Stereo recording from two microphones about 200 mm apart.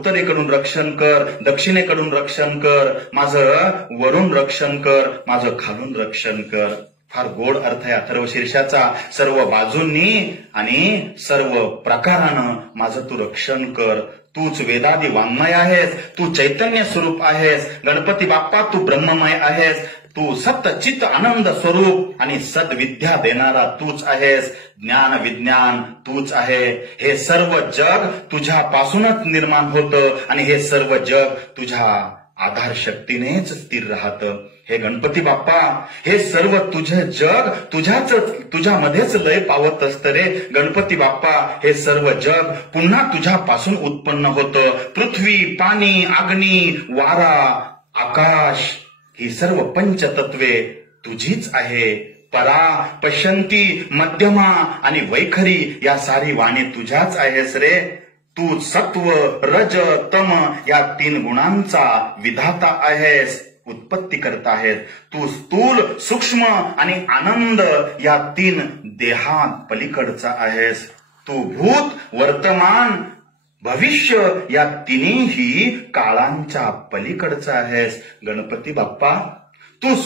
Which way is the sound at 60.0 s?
55° right (ahead or behind).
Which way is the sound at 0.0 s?
55° right (ahead or behind).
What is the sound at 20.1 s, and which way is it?
Speech, 60° right (ahead or behind).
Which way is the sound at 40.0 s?
55° right (ahead or behind).